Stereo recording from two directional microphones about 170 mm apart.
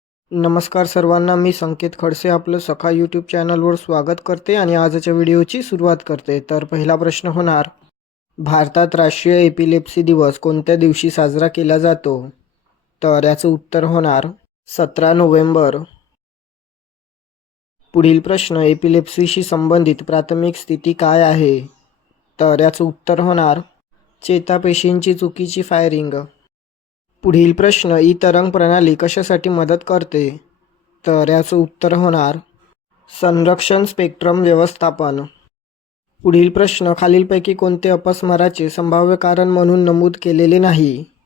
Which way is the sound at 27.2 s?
45° left (ahead or behind).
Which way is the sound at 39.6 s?
25° left (ahead or behind).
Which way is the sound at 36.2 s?
40° left (ahead or behind).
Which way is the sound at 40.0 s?
40° left (ahead or behind).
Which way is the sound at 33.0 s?
35° left (ahead or behind).